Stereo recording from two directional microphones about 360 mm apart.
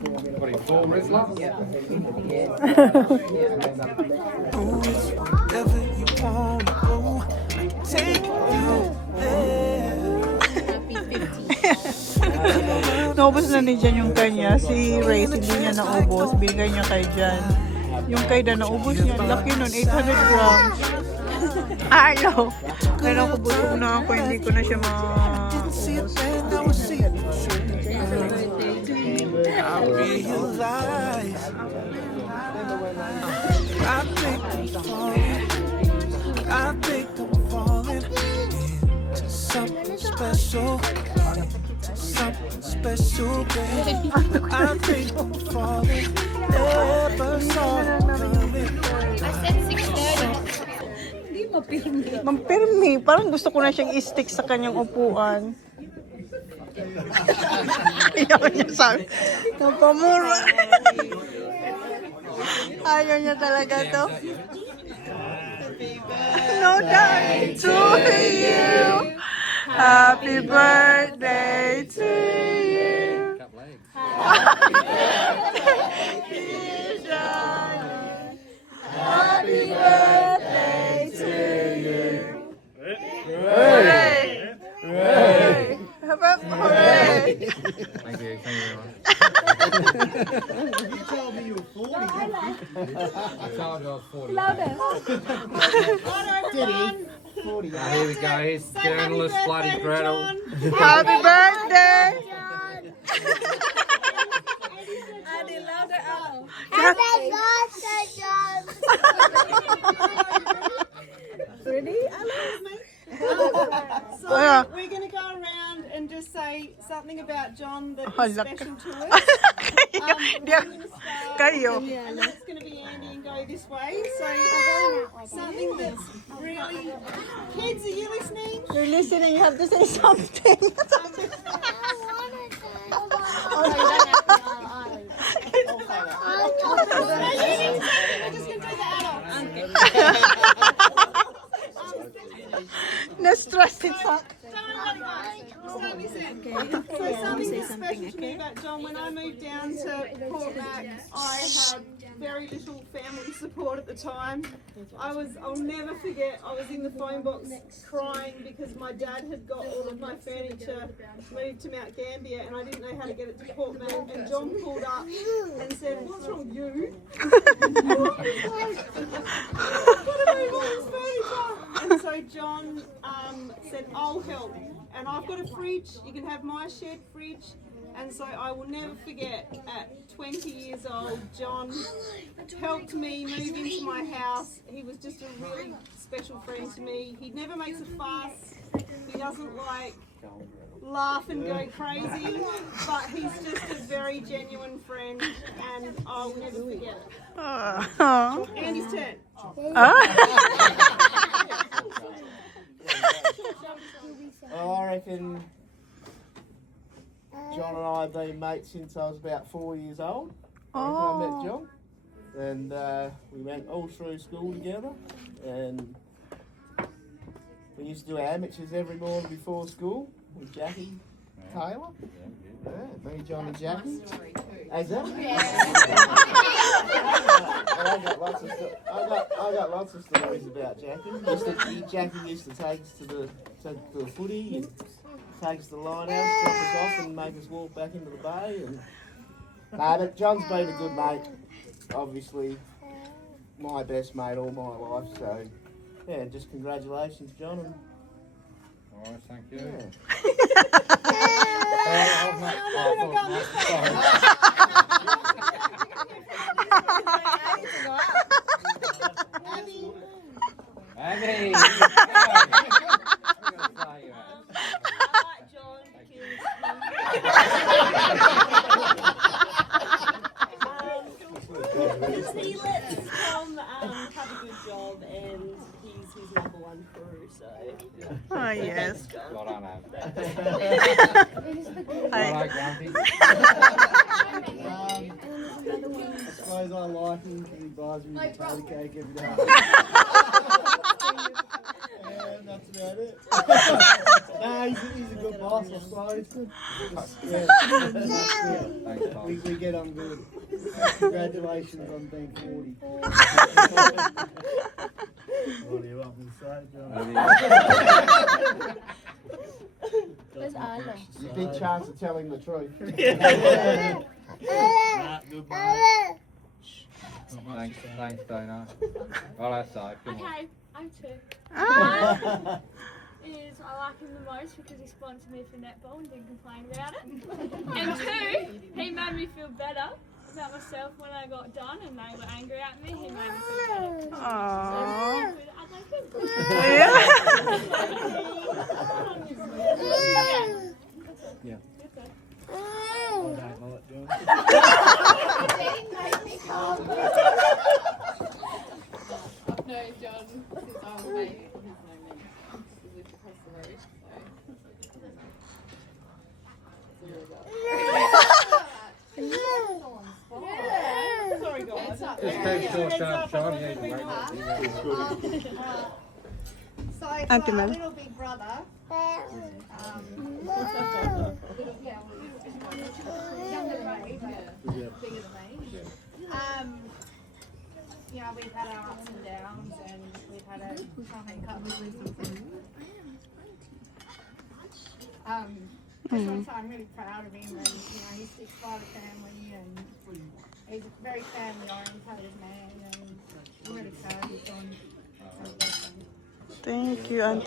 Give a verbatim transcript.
What are you, full Rizla? Yeah. Wherever you want to go, take you there. Naubos na ni Jan yung kanya. Si Ray, hindi niya naubos. Binigay niya kay Jan. Yung kay Dan, naubos niya. Laki nun, eight hundred grams. Ano? Kailan ko busog na ako, hindi ko na siya ma-ubos. I realize I think I'm falling, I think I'm falling into something special, to something special, babe. I think I'm falling, never saw it coming. I said six thirty. Hindi mapirmi. Mampirmi, parang gusto ko na siyang i-stick sa kanyang upuan. Ayaw niya sabi. Napamura. Ayaw niya talaga to. No time to you. Happy birthday to you. Happy birthday to you. Hooray! Hooray! Hooray! Thank you, thank you. You told me you were forty. I told you I was forty. Love it. Did he? forty. Oh, here we go. Here's journalist bloody Gretel. Happy birthday! Adi, louder out. Happy birthday, John! Ready? So yeah. We're going to go around and just say something about John that is special to us. um, Kayo. And it's going to be Andy and go this way. So something that's really... Kids, are you listening? You're listening. You have to say something. Na-stress it sa... So listen, okay. So something that's special to me about John, when I moved down to Port Mac, I had very little family support at the time. I was, I'll never forget, I was in the phone box crying because my dad had got all of my furniture moved to Mount Gambier and I didn't know how to get it to Port Mac, and John pulled up and said, "What's wrong with you?" And so John um, said, "I'll help. And I've got a fridge, you can have my shed fridge." And so I will never forget, at twenty years old, John helped me move into my house. He was just a really special friend to me. He never makes a fuss. He doesn't like laugh and go crazy, but he's just a very genuine friend and I'll never forget it. Oh. Andy's turn. Oh. I reckon John and I have been mates since I was about four years old. Oh. I met John. And uh, we went all through school together, and we used to do amateurs every morning before school with Jackie yeah. Taylor. Yeah, yeah. Me, John and Jackie. As that? Yeah. And I got lots of sto- I got I got lots of stories about Jackie. Used to, Jackie used to take us to the to the footy and take us to the lighthouse, drop us off, and make us walk back into the bay. And nah, but John's been a good mate. Obviously, my best mate all my life. So yeah, just congratulations, John. And all right, thank you. Yeah. uh, not, oh, not, Abby! He lets Tom um, have a good job, and he's his number one crew, so... Yeah. Oh, yes. Well done, Ab. I suppose I like him because he buys me a potato cake every day. And that's about it. No, he's, he's a good boss, I suppose. Yeah. Yeah. We, we get on good. Congratulations on being forty. What do you want me to say, John? Where's Arlo? You big chance of telling the truth. Nah, good mate. Thanks, thanks, Dana. Well, that's right. Okay, I'm two. Ah. Is I like him the most because he sponsored me for netball and didn't complain about it. And two, he made me feel better about myself when I got done and they were angry at me. He made me feel better. Aww. Yeah. Yeah. Well done, mullet, John. No, John, since I'm mate, his name is lived across the road, so yeah. Sorry, guys. Just take short, sharp shot. Yeah, great. So, for our little big brother, um, little, yeah, younger than me, but yeah. Bigger than me. Um, you know, we've had our ups and downs, and we've had a something cut with wisdom. Um, I just want to say I'm really proud of him, and you know, he sticks by the family, and he's a very family-orientated man, and I'm really proud he's done. Thank you, Auntie.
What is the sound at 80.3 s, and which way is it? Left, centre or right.
A capella, centre.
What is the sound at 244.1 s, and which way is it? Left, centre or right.
Speech, centre.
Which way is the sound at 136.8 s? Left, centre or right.
Centre.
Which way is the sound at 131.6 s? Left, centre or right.
Centre.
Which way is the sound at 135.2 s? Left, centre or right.
Centre.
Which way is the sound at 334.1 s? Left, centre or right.
Centre.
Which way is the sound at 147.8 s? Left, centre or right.
Centre.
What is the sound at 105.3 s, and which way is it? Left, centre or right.
Chatter, left.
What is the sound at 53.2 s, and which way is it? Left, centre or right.
Speech, centre.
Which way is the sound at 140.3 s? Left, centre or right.
Centre.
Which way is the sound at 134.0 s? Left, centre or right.
Centre.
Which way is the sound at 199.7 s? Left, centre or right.
Centre.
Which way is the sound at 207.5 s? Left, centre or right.
Centre.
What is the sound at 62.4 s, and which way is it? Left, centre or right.
Speech, centre.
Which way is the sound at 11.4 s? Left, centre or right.
Centre.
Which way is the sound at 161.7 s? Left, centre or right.
Centre.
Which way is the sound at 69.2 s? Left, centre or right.
Centre.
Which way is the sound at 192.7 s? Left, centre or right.
Centre.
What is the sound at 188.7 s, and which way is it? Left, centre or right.
Speech, centre.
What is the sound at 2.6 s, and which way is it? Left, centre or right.
Speech, centre.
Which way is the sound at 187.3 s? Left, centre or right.
Left.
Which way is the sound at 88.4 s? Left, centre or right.
Centre.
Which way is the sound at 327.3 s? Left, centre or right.
Centre.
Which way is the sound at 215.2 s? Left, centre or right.
Centre.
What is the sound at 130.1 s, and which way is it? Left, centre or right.
Speech, centre.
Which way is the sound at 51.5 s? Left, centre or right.
Left.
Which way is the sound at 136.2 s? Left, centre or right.
Left.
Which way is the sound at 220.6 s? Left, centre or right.
Centre.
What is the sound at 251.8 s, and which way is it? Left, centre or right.
Speech, centre.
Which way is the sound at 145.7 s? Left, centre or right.
Left.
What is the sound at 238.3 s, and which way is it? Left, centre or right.
Speech, centre.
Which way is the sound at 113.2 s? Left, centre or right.
Centre.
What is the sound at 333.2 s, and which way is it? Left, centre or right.
A child's voice, left.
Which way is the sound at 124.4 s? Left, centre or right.
Left.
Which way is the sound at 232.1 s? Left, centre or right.
Centre.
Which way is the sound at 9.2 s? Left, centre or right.
Centre.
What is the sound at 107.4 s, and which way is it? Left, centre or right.
A man's voice, centre.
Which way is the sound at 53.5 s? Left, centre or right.
Centre.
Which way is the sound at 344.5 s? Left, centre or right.
Centre.